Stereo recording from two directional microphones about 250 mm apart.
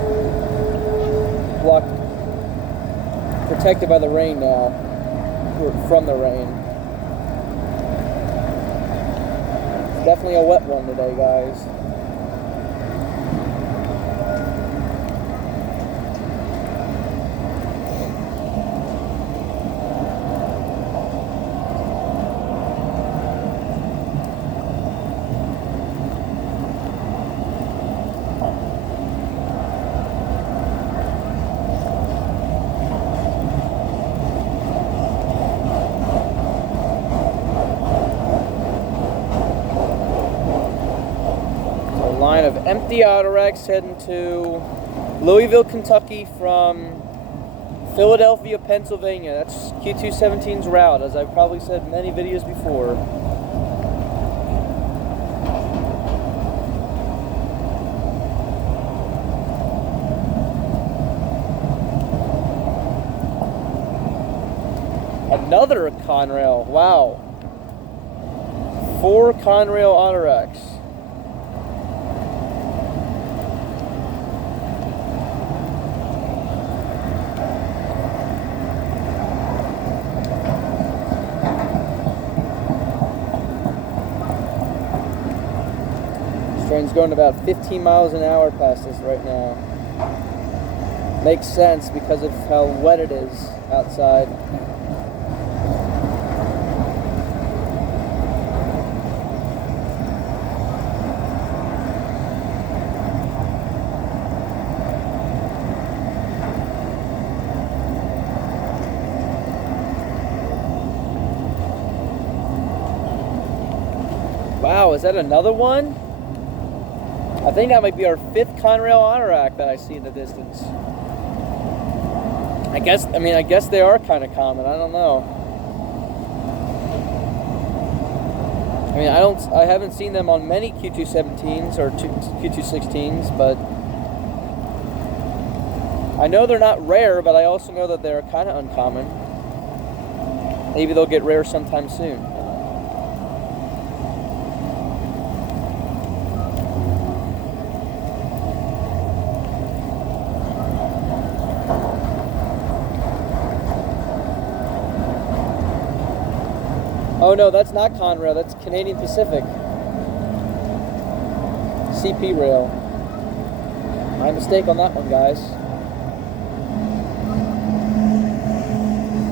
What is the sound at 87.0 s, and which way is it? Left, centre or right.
Speech, left.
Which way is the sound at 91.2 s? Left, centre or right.
Left.